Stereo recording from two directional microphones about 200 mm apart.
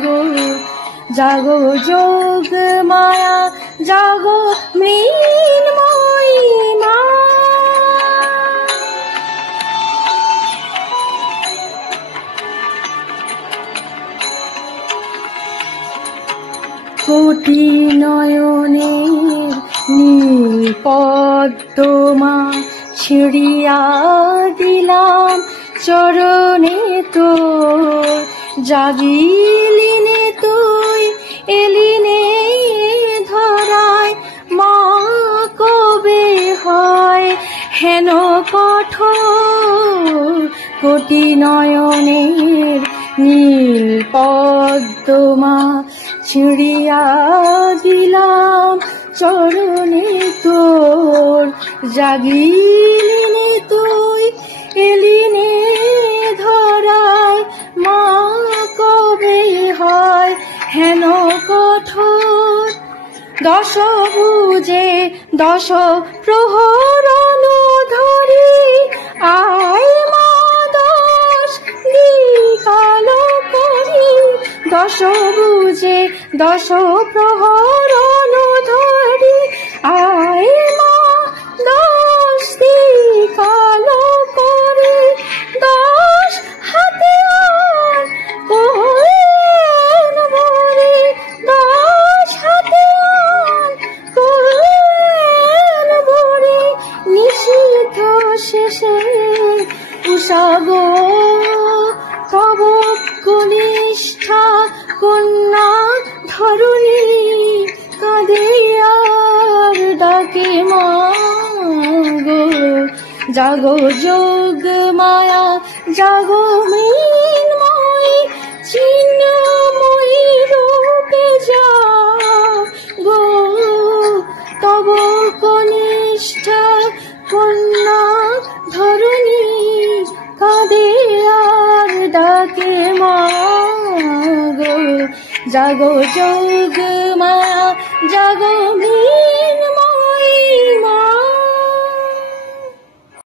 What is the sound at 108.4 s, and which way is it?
Music, 15° right (ahead or behind).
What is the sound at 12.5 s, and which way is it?
Music, 30° left (ahead or behind).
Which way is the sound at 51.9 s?
10° right (ahead or behind).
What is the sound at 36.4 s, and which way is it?
Music, 15° right (ahead or behind).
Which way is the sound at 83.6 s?
15° right (ahead or behind).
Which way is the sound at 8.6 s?
30° left (ahead or behind).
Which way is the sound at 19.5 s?
30° left (ahead or behind).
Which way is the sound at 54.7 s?
15° right (ahead or behind).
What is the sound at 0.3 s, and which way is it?
Music, 30° left (ahead or behind).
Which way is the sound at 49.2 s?
15° right (ahead or behind).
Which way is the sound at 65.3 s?
Centre (ahead or behind).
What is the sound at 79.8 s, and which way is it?
Music, 15° right (ahead or behind).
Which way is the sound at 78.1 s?
15° right (ahead or behind).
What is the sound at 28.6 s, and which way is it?
Music, 5° right (ahead or behind).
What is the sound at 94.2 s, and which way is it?
Music, 15° right (ahead or behind).